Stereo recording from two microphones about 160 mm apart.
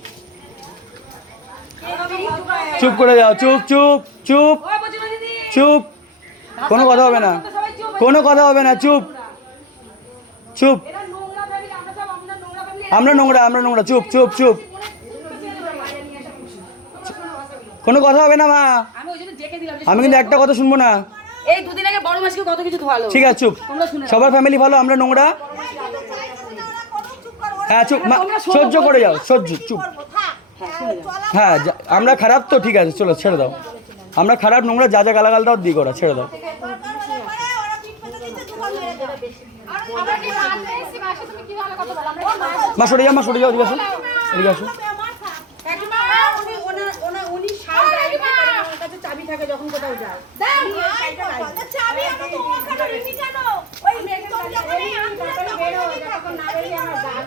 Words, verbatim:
চুপ করে যাও, চুপ চুপ চুপ চুপ, কোনো কথা হবে না, কোনো কথা হবে না, চুপ চুপ। আমরা নোংরা, আমরা নোংরা, চুপ চুপ চুপ, কোনো কথা হবে না মা। আমি কিন্তু একটা কথা শুনবো না। এই দুদিন আগে বড় মাসকে কত কিছু ধোয়ালো। ঠিক আছে চুপ, সবার ফ্যামিলি ভালো, আমরা নোংরা। হ্যাঁ চুপ, সহ্য করে যাও, সহ্য, চুপ। হ্যাঁ আমরা খারাপ তো, ঠিক আছে চলো ছেড়ে দাও। আমরা খারাপ, নোংরা, যা যা গালাগাল দাও দিয়ে করা, ছেড়ে দাও। মা সরে যাও, মা সরে যাও, এদিকে আসো, এদিকে আসো। চাবি থাকে যখন কোথাও যায়, চাবি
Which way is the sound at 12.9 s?
60° left (ahead or behind).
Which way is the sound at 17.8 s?
65° left (ahead or behind).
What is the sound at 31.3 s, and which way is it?
A man's voice, 65° left (ahead or behind).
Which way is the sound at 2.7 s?
55° left (ahead or behind).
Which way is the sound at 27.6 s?
65° left (ahead or behind).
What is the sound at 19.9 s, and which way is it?
Speech, 65° left (ahead or behind).